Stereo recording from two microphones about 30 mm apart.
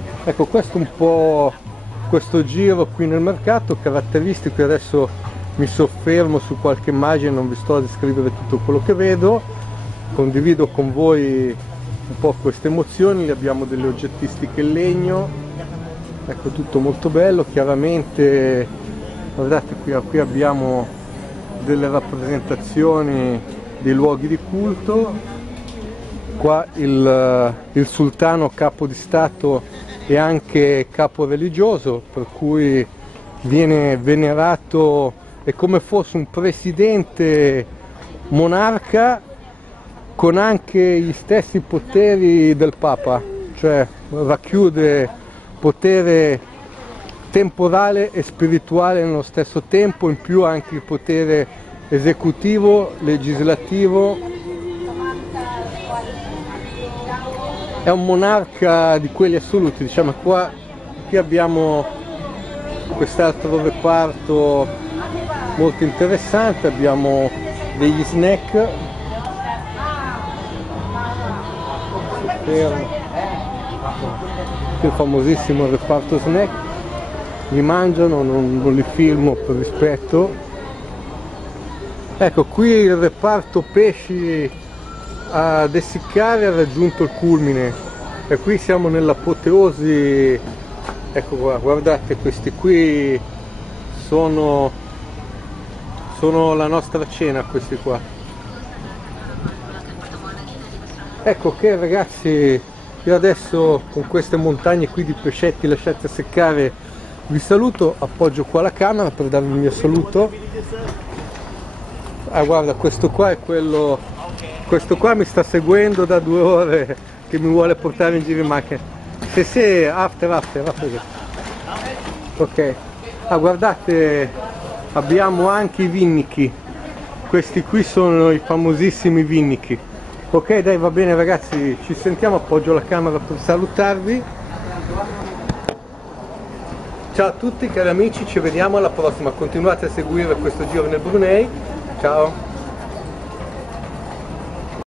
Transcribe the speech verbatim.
Ecco, questo è un po' questo giro qui nel mercato caratteristico. Adesso mi soffermo su qualche immagine, non vi sto a descrivere tutto quello che vedo, condivido con voi un po' queste emozioni. Lì abbiamo delle oggettistiche in legno, ecco, tutto molto bello. Chiaramente guardate qui, qui abbiamo delle rappresentazioni dei luoghi di culto. Qua il, il sultano capo di stato e anche capo religioso, per cui viene venerato, è come fosse un presidente monarca con anche gli stessi poteri del Papa, cioè racchiude potere temporale e spirituale nello stesso tempo, in più anche il potere esecutivo, legislativo. È un monarca di quelli assoluti, diciamo. Qua qui abbiamo quest'altro reparto molto interessante, abbiamo degli snack. Il famosissimo reparto snack, li mangiano, non, non li filmo per rispetto. Ecco, qui il reparto pesci ad essiccare ha raggiunto il culmine e qui siamo nell'apoteosi. Ecco qua, guardate, questi qui sono, sono la nostra cena, questi qua. Ecco che ragazzi, io adesso con queste montagne qui di pescetti lasciati a seccare vi saluto, appoggio qua la camera per darvi il mio saluto. Ah, guarda, questo qua è quello, questo qua mi sta seguendo da due ore, che mi vuole portare in giro in macchina. Se se after after after. Ok. Ah, guardate, abbiamo anche i vinnichi. Questi qui sono i famosissimi vinnichi. Ok, dai, va bene ragazzi, ci sentiamo, appoggio la camera per salutarvi. Ciao a tutti cari amici, ci vediamo alla prossima, continuate a seguire questo giro nel Brunei. Ciao!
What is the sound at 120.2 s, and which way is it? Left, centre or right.
Speech, left.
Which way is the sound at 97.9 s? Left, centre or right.
Left.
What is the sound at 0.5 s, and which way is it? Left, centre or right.
Speech, left.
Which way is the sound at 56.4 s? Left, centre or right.
Centre.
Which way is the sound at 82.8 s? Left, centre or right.
Left.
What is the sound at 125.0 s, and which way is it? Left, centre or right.
A man's voice, left.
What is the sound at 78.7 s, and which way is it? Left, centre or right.
Speech, left.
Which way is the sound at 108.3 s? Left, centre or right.
Left.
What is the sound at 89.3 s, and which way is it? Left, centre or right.
Speech, left.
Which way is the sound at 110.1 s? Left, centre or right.
Left.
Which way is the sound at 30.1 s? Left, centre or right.
Left.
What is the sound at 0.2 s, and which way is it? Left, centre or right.
Speech, left.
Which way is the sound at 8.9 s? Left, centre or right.
Left.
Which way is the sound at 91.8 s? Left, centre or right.
Left.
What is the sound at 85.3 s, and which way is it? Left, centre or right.
Speech, left.